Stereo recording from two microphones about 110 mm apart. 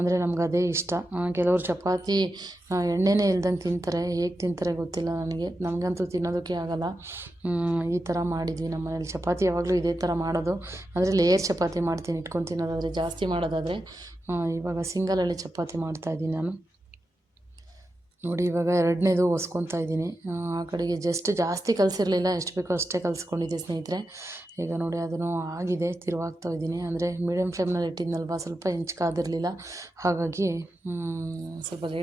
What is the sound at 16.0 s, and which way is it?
Speech, 20° right (ahead or behind).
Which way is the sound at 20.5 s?
35° right (ahead or behind).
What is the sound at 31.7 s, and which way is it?
A woman's voice, 50° right (ahead or behind).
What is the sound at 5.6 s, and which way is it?
Speech, 25° right (ahead or behind).